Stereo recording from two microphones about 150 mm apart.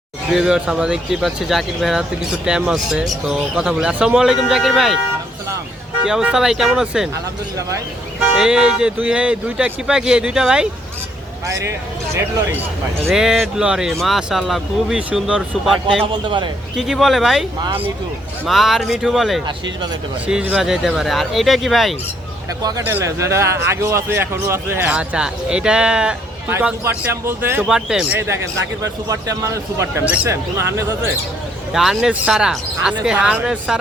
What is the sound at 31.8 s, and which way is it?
Speech, 5° right (ahead or behind).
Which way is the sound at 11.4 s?
20° right (ahead or behind).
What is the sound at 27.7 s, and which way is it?
Speech, 5° right (ahead or behind).